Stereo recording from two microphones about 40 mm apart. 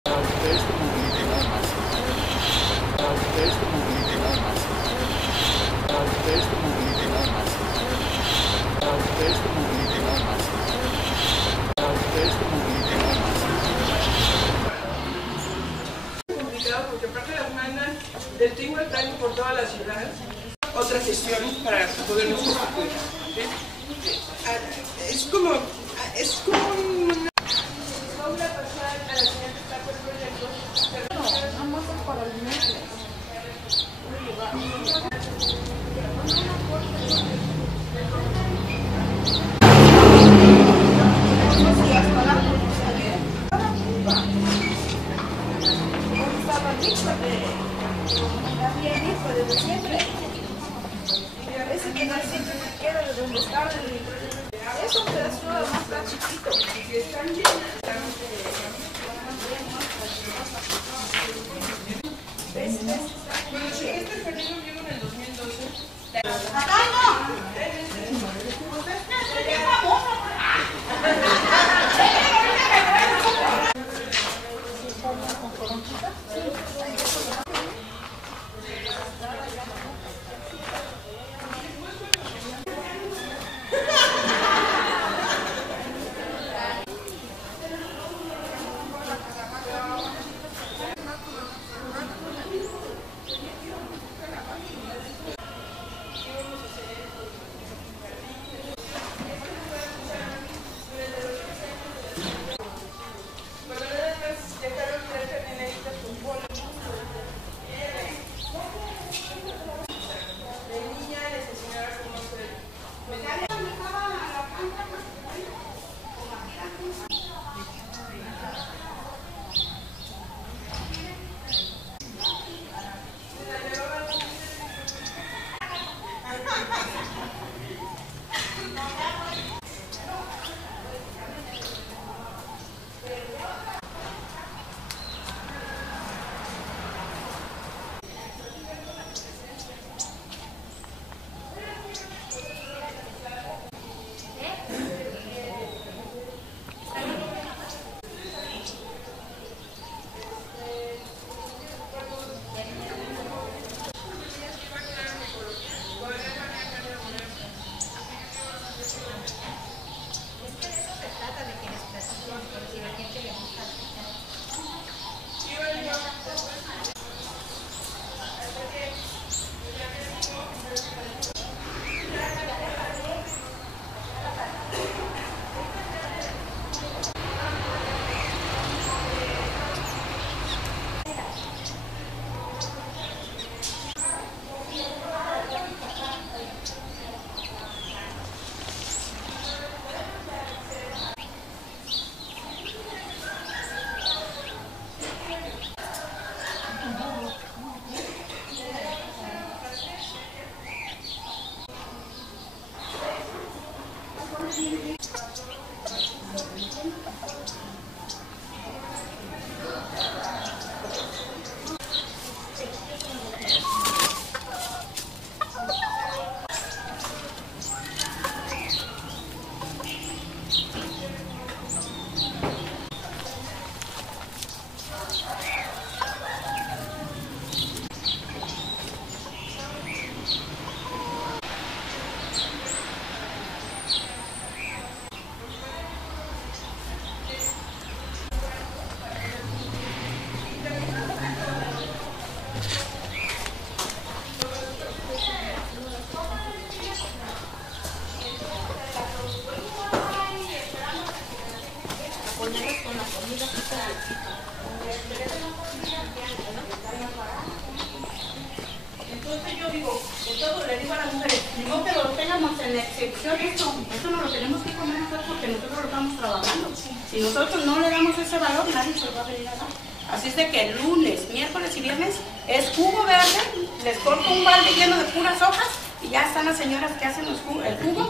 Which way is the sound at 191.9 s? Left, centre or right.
Left.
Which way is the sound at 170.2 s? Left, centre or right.
Centre.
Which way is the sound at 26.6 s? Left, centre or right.
Centre.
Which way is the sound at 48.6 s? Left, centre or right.
Centre.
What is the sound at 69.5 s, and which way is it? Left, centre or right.
Chatter, centre.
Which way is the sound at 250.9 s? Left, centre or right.
Centre.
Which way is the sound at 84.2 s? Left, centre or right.
Left.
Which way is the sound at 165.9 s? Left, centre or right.
Left.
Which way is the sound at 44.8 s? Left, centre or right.
Centre.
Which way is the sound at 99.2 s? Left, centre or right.
Right.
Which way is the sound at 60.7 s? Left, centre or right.
Centre.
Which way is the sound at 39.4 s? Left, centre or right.
Right.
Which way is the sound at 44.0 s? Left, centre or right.
Centre.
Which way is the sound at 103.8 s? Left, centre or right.
Centre.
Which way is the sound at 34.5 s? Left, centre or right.
Centre.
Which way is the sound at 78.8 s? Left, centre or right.
Centre.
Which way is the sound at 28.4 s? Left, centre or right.
Centre.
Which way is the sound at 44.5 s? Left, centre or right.
Centre.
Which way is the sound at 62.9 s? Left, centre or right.
Centre.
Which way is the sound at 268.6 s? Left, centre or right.
Centre.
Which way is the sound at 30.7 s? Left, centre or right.
Centre.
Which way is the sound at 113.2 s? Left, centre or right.
Left.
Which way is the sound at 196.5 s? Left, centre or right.
Centre.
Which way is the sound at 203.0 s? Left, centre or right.
Centre.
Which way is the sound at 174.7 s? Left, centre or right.
Left.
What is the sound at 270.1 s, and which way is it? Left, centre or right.
A woman's voice, centre.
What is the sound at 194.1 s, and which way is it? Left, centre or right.
Chicken, centre.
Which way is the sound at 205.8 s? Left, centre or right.
Centre.